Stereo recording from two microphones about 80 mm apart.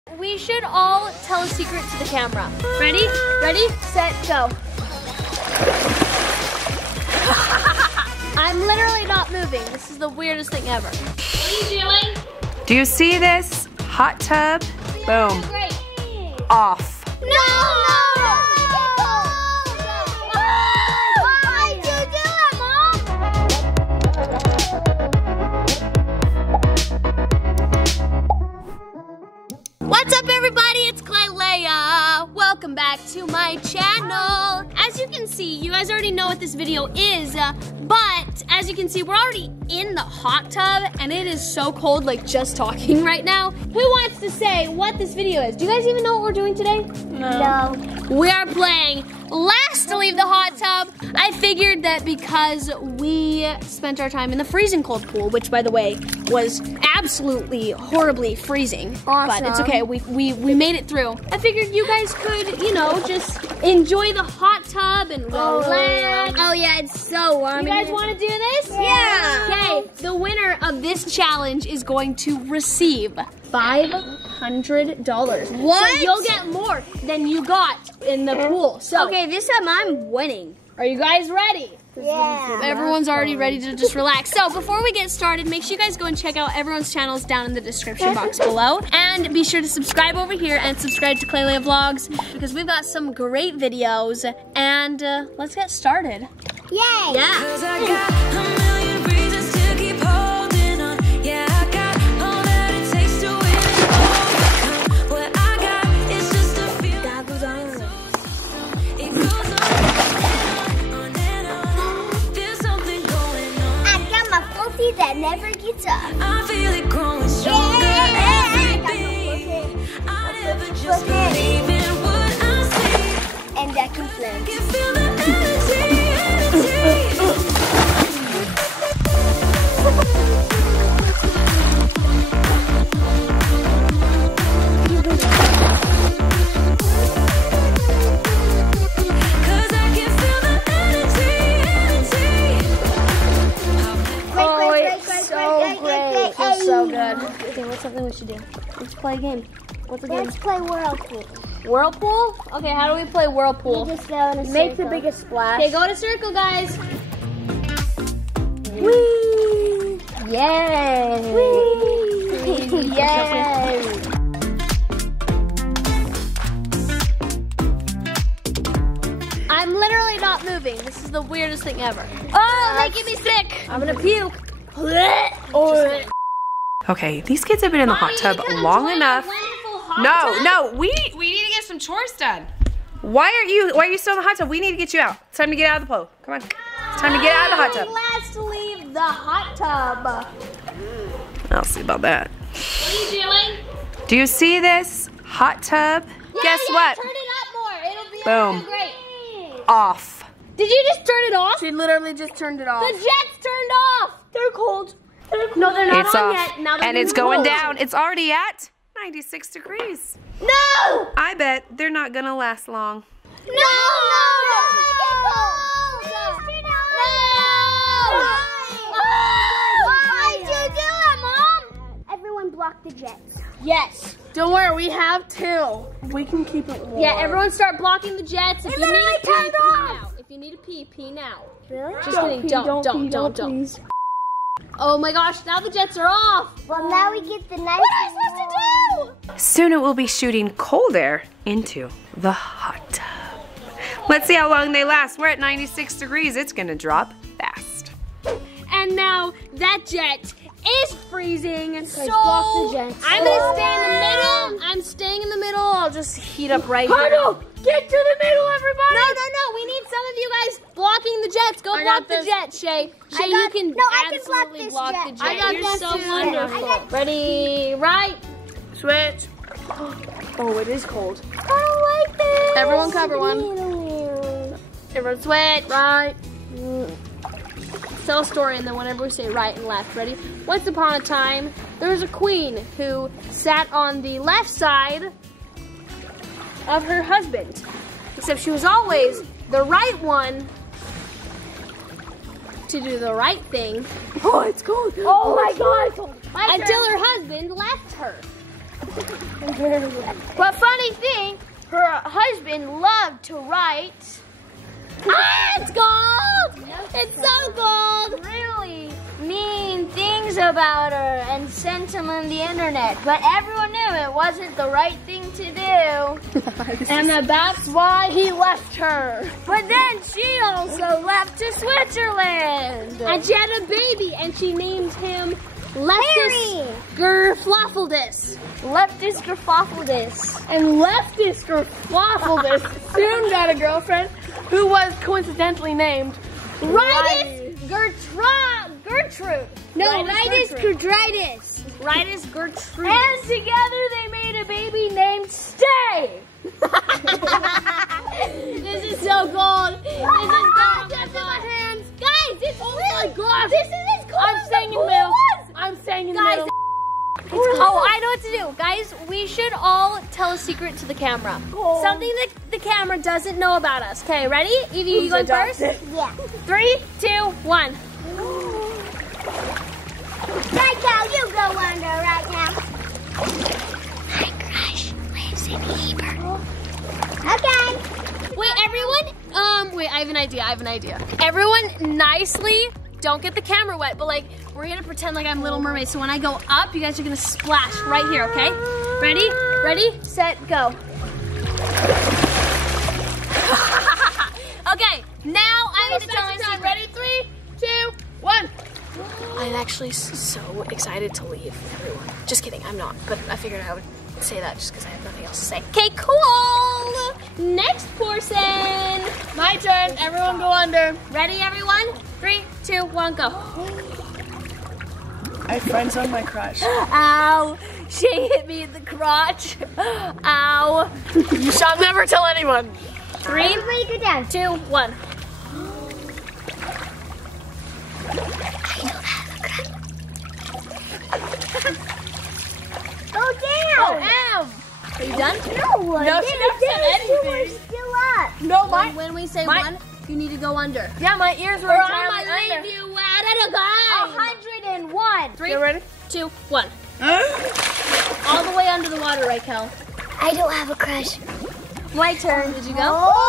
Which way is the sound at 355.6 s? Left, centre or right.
Right.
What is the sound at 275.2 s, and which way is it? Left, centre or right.
Speech, centre.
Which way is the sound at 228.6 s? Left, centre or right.
Right.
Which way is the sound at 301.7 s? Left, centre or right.
Centre.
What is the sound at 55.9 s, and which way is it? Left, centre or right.
Speech, right.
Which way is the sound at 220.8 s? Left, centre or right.
Centre.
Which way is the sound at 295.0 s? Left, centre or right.
Left.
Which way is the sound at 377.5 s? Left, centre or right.
Centre.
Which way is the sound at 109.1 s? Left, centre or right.
Right.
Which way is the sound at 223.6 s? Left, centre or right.
Centre.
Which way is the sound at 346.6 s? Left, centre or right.
Centre.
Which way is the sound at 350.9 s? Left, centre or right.
Right.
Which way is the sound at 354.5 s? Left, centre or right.
Centre.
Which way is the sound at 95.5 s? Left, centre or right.
Centre.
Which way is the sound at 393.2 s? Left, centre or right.
Right.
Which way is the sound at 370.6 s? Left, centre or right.
Centre.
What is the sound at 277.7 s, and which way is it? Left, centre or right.
Rowboat, right.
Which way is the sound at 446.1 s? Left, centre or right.
Centre.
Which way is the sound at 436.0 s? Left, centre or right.
Right.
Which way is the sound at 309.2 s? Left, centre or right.
Centre.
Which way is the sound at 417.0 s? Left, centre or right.
Centre.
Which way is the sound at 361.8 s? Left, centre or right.
Centre.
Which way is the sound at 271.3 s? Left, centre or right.
Right.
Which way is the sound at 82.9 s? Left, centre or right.
Centre.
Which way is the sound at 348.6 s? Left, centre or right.
Centre.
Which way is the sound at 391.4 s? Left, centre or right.
Centre.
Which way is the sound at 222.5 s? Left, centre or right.
Right.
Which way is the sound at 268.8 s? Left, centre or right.
Right.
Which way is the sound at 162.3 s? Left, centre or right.
Left.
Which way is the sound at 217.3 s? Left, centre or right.
Centre.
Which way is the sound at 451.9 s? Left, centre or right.
Centre.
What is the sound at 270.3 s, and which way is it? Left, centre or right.
Speech, right.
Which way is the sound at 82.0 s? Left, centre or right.
Right.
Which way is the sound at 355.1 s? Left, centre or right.
Centre.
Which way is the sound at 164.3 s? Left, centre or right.
Centre.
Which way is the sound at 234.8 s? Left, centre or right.
Centre.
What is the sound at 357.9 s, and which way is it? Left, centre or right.
A woman's voice, centre.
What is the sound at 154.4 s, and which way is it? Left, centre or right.
A woman's voice, right.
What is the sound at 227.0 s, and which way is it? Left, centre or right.
A child's voice, left.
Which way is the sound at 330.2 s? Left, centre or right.
Right.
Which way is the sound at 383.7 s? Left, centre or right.
Centre.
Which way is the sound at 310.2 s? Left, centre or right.
Centre.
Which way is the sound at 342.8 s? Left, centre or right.
Left.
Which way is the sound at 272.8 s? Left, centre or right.
Right.